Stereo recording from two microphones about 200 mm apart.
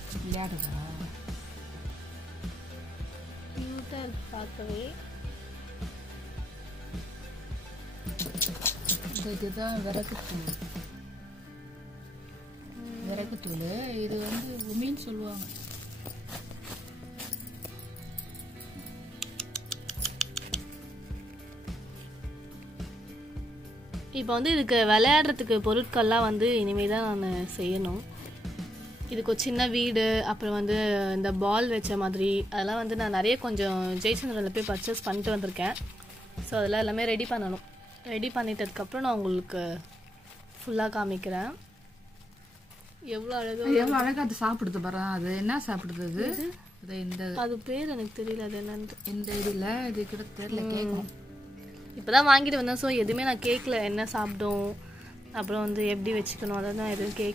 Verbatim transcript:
விளையாடுதா? கியூட்டா பார்க்கவே. இதுதான் விறகுத்தூள். விறகுத்தூள் இது வந்து உமின்னு சொல்லுவாங்க. இப்போ வந்து இதுக்கு விளையாடுறதுக்கு பொருட்கள்லாம் வந்து இனிமேல் தான் நான் செய்யணும். இதுக்கு ஒரு சின்ன வீடு, அப்புறம் வந்து இந்த பால் வச்ச மாதிரி அதெல்லாம் வந்து நான் நிறைய கொஞ்சம் ஜெயச்சந்திரனில் போய் பர்ச்சேஸ் பண்ணிட்டு வந்திருக்கேன். ஸோ அதெல்லாம் எல்லாமே ரெடி பண்ணணும். ரெடி பண்ணிட்டதுக்கப்புறம் நான் உங்களுக்கு ஃபுல்லாக காமிக்கிறேன். எவ்வளோ அழகாக எவ்வளோ அழகாக அது சாப்பிடுது பாரு. அது என்ன சாப்பிடுது? அது அது இந்த அது பேர் எனக்கு தெரியல. அது என்னன்னு இந்த இதில் இது கூட தெரியல, கேட்கும். இப்போ தான் வாங்கிட்டு வந்தேன். ஸோ எதுவுமே நான் கேட்கல என்ன சாப்பிடும், அப்புறம் வந்து எப்படி வச்சுக்கணும், அதை தான் எதுவும் கேட்க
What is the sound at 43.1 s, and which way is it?
A woman's voice, 5° right (ahead or behind).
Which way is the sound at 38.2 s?
Centre (ahead or behind).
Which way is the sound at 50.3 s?
15° right (ahead or behind).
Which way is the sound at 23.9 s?
Centre (ahead or behind).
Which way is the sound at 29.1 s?
Centre (ahead or behind).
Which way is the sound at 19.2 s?
Centre (ahead or behind).